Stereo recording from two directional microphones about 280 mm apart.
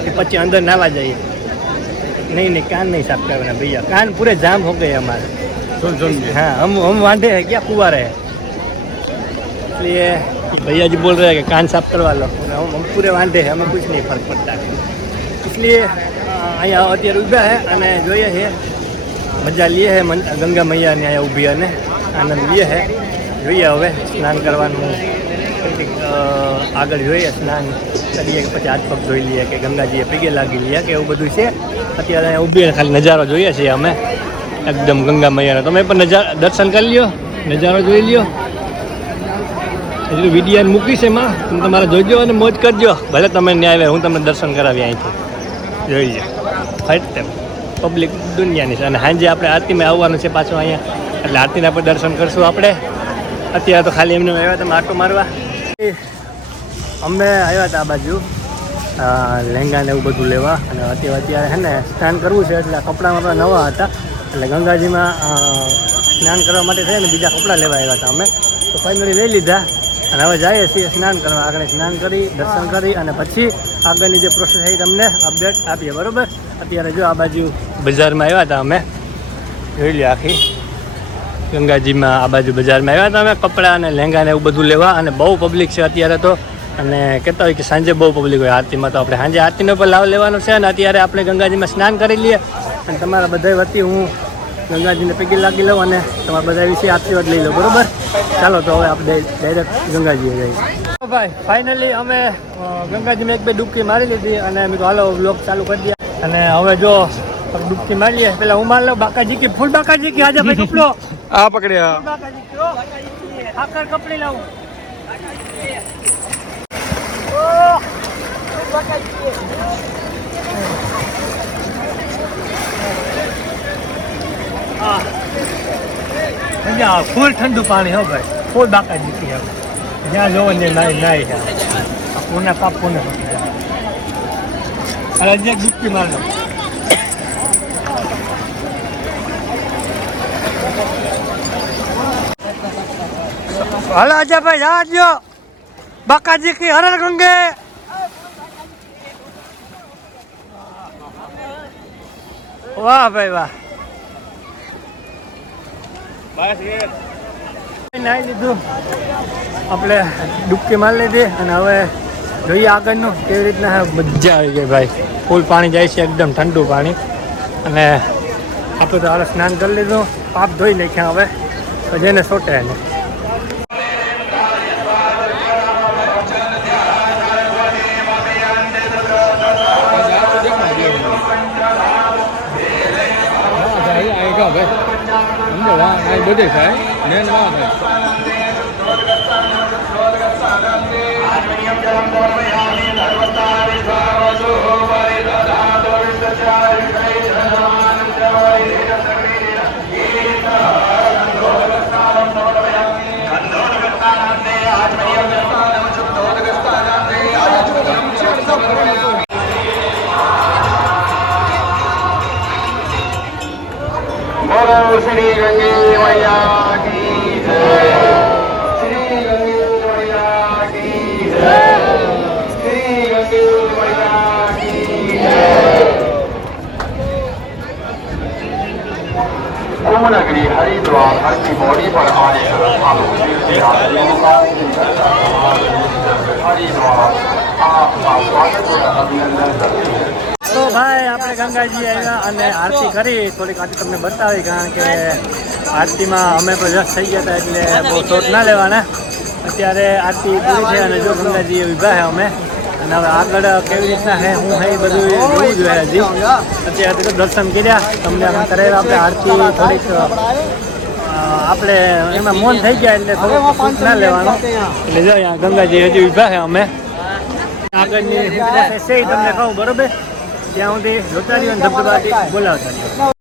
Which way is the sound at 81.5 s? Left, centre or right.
Centre.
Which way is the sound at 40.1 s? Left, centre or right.
Centre.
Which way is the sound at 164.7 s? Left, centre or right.
Centre.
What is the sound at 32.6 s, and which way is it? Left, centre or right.
A man's voice, centre.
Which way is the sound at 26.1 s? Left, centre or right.
Centre.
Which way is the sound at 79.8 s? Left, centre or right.
Centre.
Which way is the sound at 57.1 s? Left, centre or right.
Centre.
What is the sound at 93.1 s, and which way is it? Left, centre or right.
Speech, centre.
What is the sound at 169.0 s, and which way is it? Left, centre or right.
Speech, centre.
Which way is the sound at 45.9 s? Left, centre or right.
Centre.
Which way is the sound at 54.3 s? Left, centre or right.
Centre.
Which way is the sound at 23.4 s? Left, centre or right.
Centre.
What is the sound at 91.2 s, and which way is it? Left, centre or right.
Speech, centre.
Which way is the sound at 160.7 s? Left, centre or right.
Centre.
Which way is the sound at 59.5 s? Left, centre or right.
Centre.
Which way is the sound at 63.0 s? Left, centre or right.
Centre.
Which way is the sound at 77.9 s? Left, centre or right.
Centre.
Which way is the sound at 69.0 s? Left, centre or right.
Centre.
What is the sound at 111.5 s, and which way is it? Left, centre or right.
Speech, centre.